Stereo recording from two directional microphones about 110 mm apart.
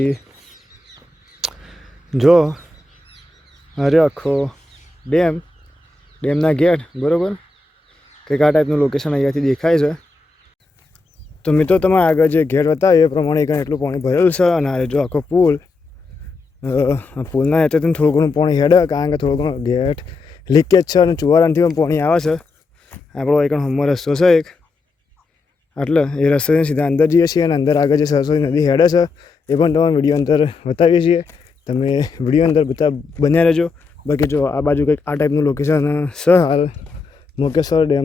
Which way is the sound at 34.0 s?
25° left (ahead or behind).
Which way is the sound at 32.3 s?
70° left (ahead or behind).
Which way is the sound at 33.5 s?
5° left (ahead or behind).